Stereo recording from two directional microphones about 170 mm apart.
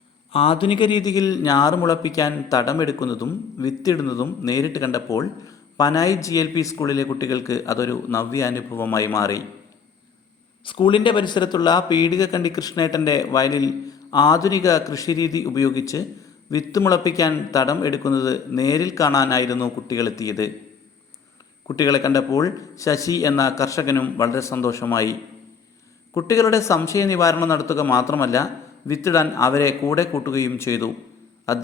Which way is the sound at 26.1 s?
20° left (ahead or behind).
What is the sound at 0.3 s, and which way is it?
Speech, 35° left (ahead or behind).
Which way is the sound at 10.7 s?
30° left (ahead or behind).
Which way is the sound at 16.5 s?
20° left (ahead or behind).